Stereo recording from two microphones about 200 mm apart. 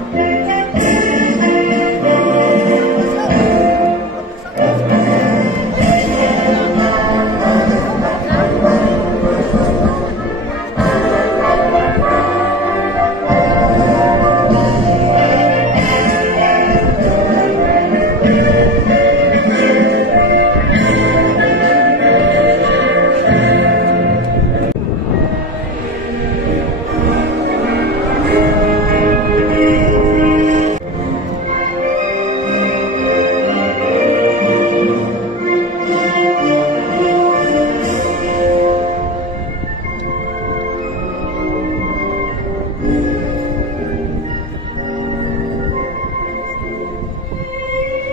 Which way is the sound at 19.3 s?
65° right (ahead or behind).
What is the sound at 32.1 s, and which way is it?
Music, 35° right (ahead or behind).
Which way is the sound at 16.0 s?
45° right (ahead or behind).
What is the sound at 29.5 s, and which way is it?
Music, 45° right (ahead or behind).